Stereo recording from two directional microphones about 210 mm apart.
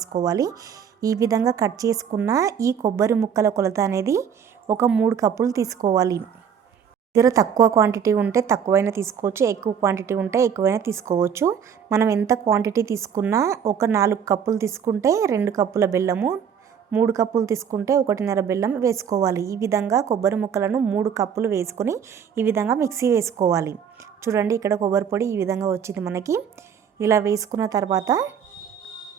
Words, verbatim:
చేసుకోవాలి. ఈ విధంగా కట్ చేసుకున్న ఈ కొబ్బరి ముక్కల కొలత అనేది ఒక మూడు కప్పులు తీసుకోవాలి. దగ్గర తక్కువ క్వాంటిటీ ఉంటే తక్కువైనా తీసుకోవచ్చు, ఎక్కువ క్వాంటిటీ ఉంటే ఎక్కువైనా తీసుకోవచ్చు. మనం ఎంత క్వాంటిటీ తీసుకున్నా ఒక నాలుగు కప్పులు తీసుకుంటే రెండు కప్పుల బెల్లము, మూడు కప్పులు తీసుకుంటే ఒకటిన్నర బెల్లం వేసుకోవాలి. ఈ విధంగా కొబ్బరి ముక్కలను మూడు కప్పులు వేసుకొని ఈ విధంగా మిక్సీ వేసుకోవాలి. చూడండి ఇక్కడ కొబ్బరి పొడి ఈ విధంగా వచ్చింది మనకి. ఇలా వేసుకున్న తర్వాత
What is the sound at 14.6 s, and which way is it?
A woman's voice, 15° right (ahead or behind).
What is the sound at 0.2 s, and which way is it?
A woman's voice, 15° right (ahead or behind).